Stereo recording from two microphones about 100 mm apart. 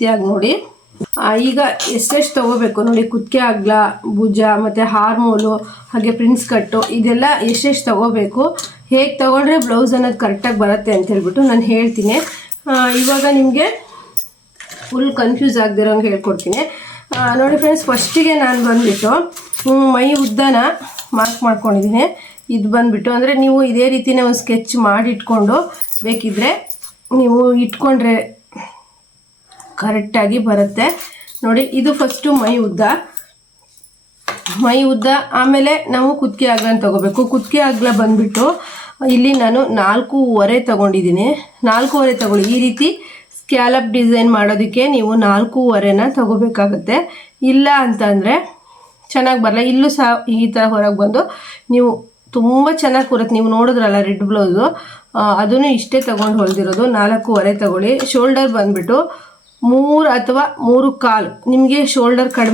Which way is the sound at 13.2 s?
30° left (ahead or behind).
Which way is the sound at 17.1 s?
20° left (ahead or behind).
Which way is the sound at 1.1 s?
25° left (ahead or behind).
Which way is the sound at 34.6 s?
15° left (ahead or behind).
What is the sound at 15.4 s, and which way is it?
Speech, 35° left (ahead or behind).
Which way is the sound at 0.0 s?
50° left (ahead or behind).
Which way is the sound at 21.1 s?
20° left (ahead or behind).